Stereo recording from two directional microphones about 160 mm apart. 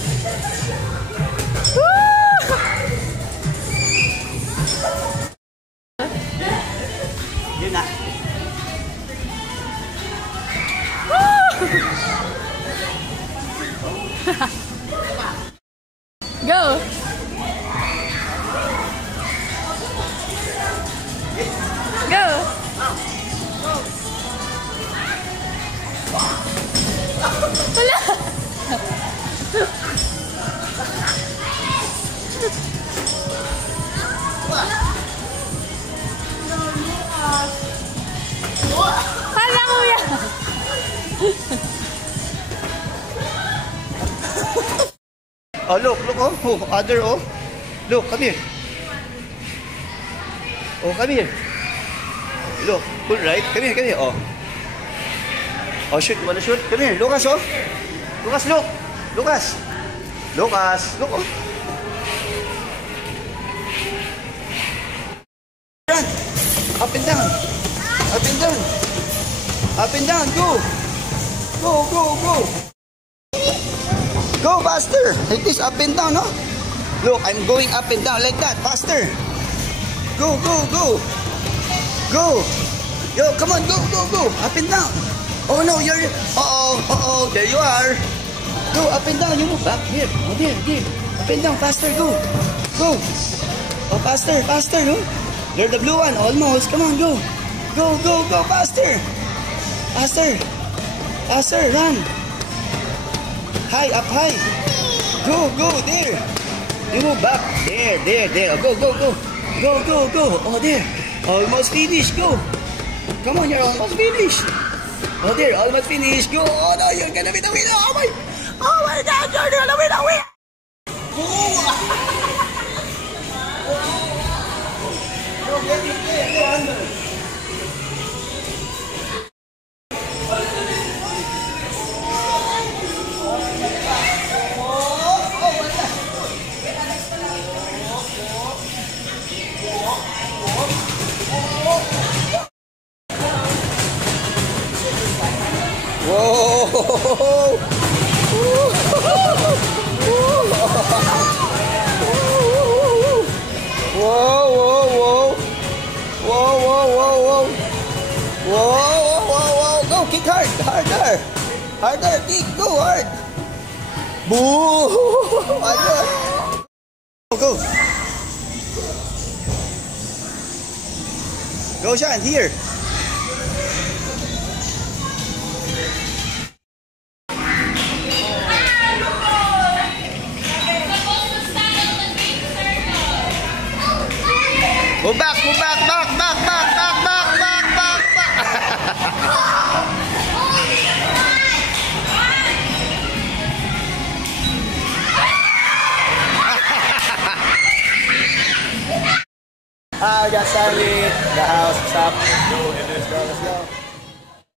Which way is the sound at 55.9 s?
5° right (ahead or behind).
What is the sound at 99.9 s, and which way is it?
Speech, 50° right (ahead or behind).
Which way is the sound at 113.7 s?
70° right (ahead or behind).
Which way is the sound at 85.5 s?
25° right (ahead or behind).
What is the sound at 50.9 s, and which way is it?
Speech, 5° right (ahead or behind).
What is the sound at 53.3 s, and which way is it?
Speech, centre (ahead or behind).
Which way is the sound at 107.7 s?
55° right (ahead or behind).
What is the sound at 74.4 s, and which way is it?
Speech, 15° right (ahead or behind).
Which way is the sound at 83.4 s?
30° right (ahead or behind).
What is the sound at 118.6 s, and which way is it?
Speech, 15° right (ahead or behind).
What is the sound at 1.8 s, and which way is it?
Music, 20° left (ahead or behind).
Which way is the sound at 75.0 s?
30° right (ahead or behind).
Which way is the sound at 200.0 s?
15° right (ahead or behind).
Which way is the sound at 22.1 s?
15° right (ahead or behind).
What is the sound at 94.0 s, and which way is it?
Speech, 50° right (ahead or behind).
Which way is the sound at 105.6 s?
45° right (ahead or behind).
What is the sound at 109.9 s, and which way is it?
Speech, 65° right (ahead or behind).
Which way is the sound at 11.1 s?
Centre (ahead or behind).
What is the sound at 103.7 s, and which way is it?
Speech, 40° right (ahead or behind).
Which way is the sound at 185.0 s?
5° right (ahead or behind).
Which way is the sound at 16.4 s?
25° right (ahead or behind).